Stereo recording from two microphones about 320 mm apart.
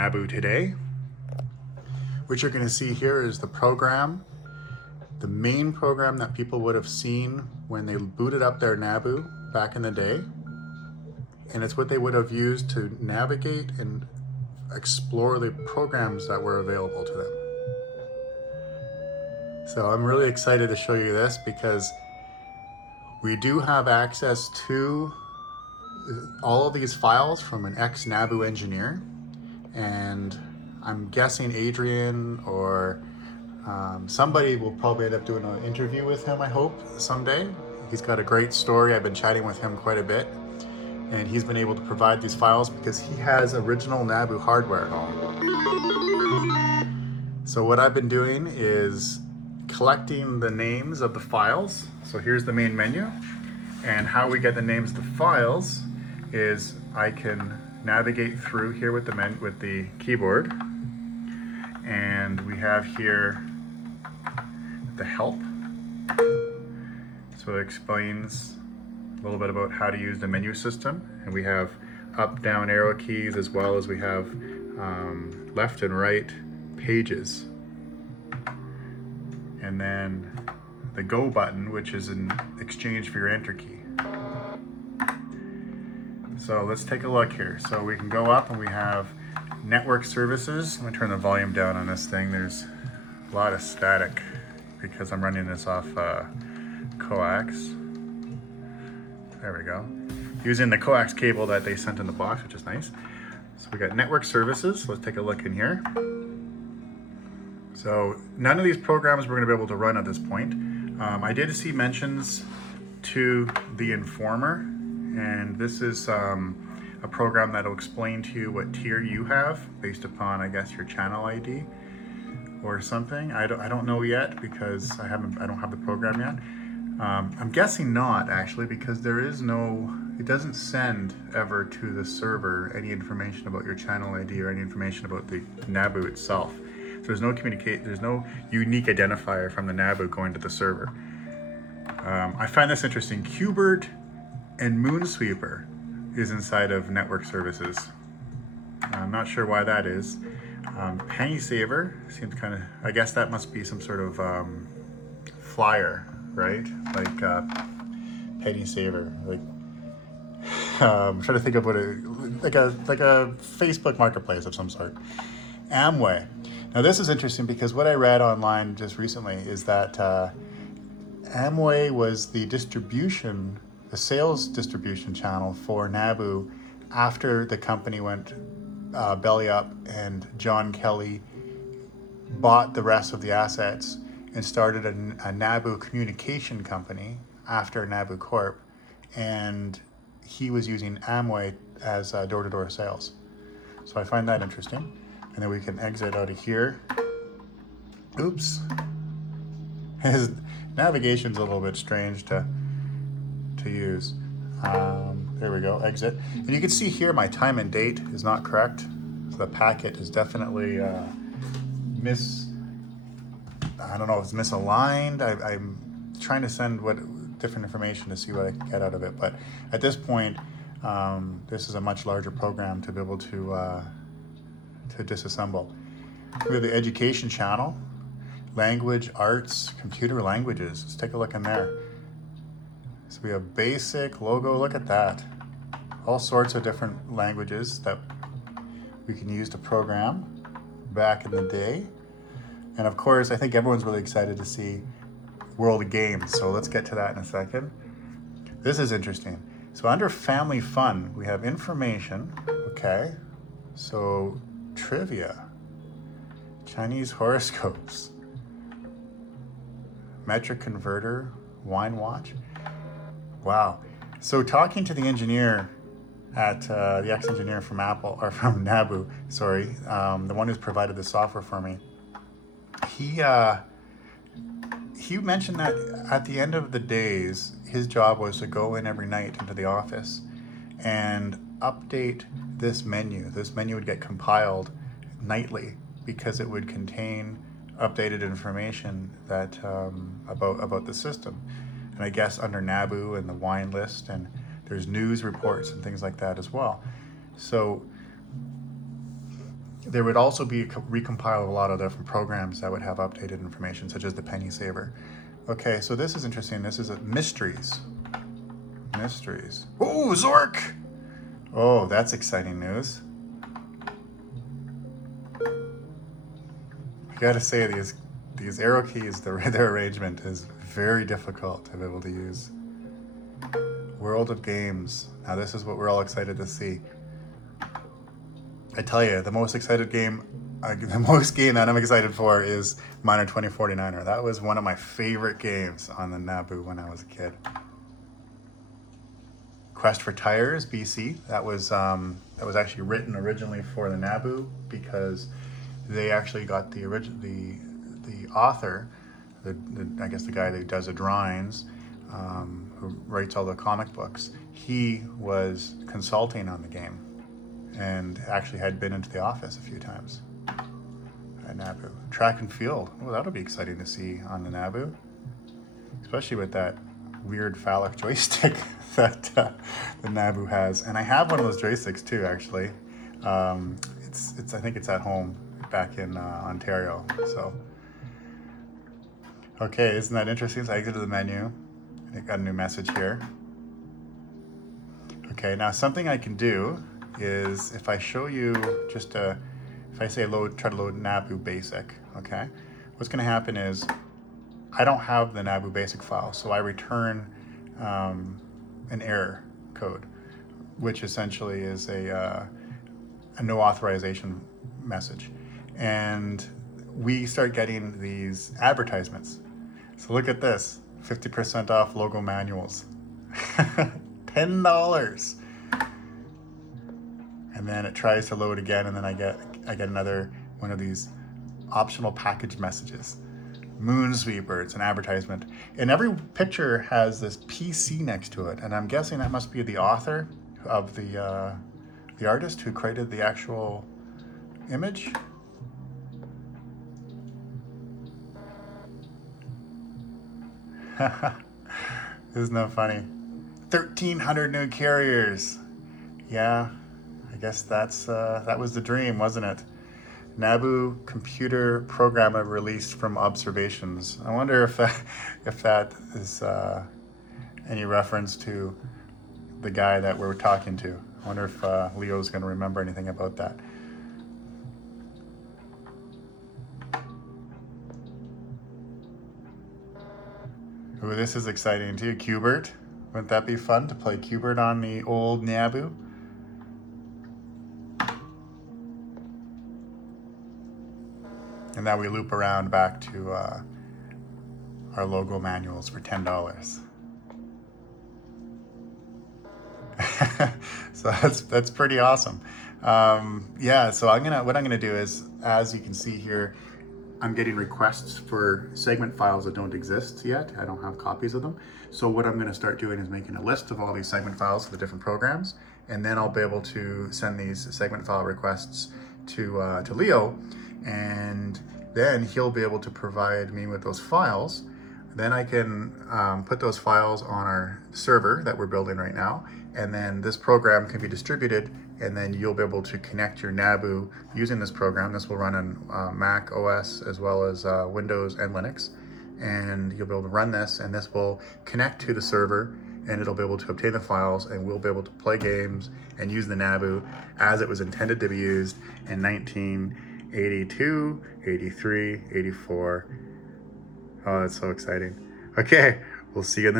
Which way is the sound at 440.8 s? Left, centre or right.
Centre.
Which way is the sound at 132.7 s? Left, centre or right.
Centre.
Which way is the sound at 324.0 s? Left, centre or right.
Centre.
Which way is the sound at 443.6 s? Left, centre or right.
Centre.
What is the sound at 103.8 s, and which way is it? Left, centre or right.
Speech, centre.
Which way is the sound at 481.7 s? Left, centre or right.
Centre.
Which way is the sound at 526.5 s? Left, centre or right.
Centre.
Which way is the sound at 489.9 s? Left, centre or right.
Centre.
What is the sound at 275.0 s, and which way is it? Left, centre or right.
Speech, centre.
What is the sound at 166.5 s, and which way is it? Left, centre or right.
Speech, centre.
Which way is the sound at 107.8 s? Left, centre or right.
Centre.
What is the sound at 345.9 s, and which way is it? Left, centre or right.
Speech, centre.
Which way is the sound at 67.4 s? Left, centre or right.
Centre.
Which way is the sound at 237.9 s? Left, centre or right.
Centre.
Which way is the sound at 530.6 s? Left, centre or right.
Centre.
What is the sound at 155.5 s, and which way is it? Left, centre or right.
Speech, centre.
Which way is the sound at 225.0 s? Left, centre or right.
Centre.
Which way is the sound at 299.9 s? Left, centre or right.
Centre.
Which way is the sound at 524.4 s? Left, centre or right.
Centre.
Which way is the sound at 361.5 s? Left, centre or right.
Centre.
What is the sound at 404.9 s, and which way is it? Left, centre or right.
Speech, centre.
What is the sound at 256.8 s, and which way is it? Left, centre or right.
Speech, centre.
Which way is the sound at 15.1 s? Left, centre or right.
Centre.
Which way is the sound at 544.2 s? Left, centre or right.
Centre.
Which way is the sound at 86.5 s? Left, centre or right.
Centre.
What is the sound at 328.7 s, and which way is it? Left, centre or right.
Speech, centre.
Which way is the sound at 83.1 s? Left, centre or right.
Centre.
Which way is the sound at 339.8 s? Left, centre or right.
Centre.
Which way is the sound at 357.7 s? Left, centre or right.
Centre.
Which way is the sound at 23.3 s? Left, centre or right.
Centre.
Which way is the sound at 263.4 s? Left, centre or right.
Centre.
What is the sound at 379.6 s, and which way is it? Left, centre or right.
Speech, centre.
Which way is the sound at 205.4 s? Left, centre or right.
Centre.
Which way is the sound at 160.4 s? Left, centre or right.
Centre.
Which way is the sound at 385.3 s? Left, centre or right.
Centre.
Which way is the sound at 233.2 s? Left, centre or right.
Centre.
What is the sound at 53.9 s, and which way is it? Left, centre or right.
Speech, centre.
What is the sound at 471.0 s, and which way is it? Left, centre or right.
Speech, centre.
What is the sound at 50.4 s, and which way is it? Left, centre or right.
Speech, centre.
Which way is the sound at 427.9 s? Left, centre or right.
Centre.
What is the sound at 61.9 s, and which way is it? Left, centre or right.
Speech, centre.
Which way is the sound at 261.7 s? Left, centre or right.
Centre.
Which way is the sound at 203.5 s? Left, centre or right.
Centre.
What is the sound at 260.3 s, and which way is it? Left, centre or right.
Speech, centre.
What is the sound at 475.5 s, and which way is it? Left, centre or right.
Speech, centre.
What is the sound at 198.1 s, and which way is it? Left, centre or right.
Speech, centre.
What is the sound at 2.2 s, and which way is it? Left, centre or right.
Speech, centre.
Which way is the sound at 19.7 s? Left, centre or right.
Centre.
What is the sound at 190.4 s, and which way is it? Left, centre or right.
Speech, centre.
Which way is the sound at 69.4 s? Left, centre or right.
Centre.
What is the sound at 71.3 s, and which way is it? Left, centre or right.
Speech, centre.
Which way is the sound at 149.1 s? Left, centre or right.
Centre.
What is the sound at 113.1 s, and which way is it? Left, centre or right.
Speech, centre.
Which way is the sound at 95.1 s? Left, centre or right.
Centre.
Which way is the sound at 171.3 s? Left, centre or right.
Centre.